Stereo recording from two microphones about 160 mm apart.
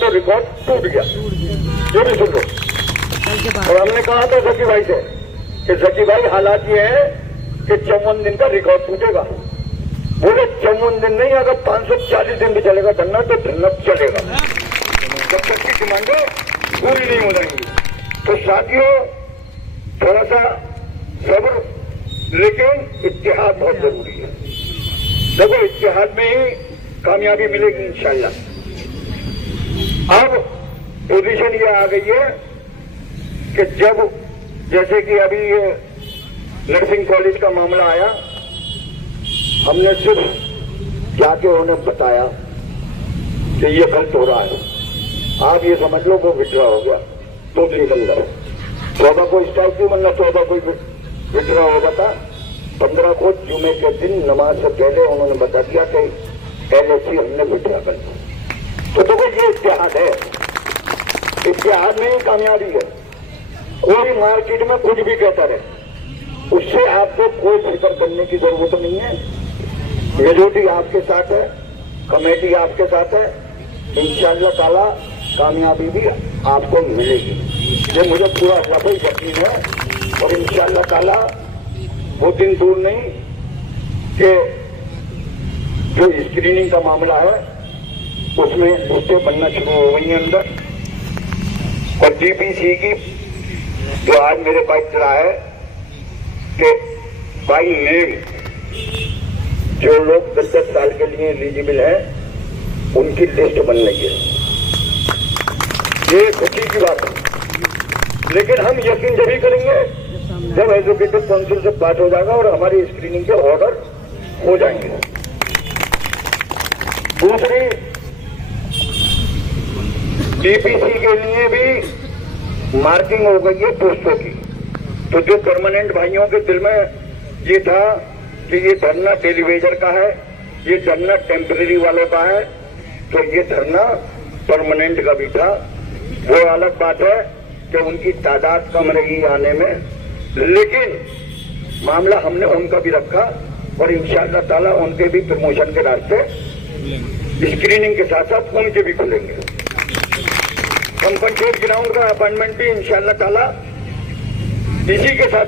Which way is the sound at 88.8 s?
40° right (ahead or behind).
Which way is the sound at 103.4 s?
40° right (ahead or behind).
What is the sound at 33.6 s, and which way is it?
A man's voice, 65° right (ahead or behind).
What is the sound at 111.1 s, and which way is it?
A man's voice, 30° right (ahead or behind).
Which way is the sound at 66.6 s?
40° right (ahead or behind).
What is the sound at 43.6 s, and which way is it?
A man's voice, 45° right (ahead or behind).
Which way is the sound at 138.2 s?
55° right (ahead or behind).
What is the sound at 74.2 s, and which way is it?
A man's voice, 40° right (ahead or behind).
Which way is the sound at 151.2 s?
55° right (ahead or behind).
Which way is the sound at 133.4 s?
50° right (ahead or behind).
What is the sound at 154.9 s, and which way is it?
A man's voice, 70° right (ahead or behind).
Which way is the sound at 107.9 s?
70° left (ahead or behind).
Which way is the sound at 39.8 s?
45° right (ahead or behind).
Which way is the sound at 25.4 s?
60° right (ahead or behind).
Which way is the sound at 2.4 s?
85° left.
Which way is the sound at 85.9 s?
40° right (ahead or behind).